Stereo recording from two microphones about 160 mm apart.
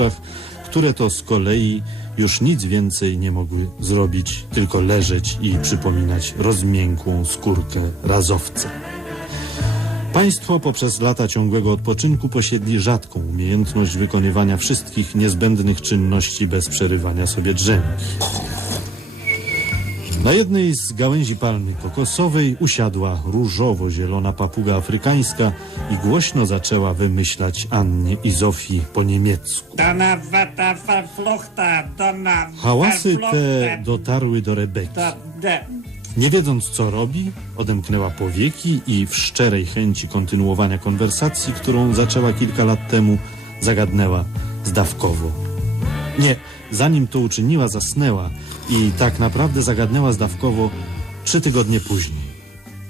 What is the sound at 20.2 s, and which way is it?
Speech, 35° right (ahead or behind).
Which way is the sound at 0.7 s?
40° right (ahead or behind).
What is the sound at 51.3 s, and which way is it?
Speech, 35° right (ahead or behind).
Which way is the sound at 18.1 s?
15° left (ahead or behind).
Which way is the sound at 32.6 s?
35° right (ahead or behind).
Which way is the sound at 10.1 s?
40° right (ahead or behind).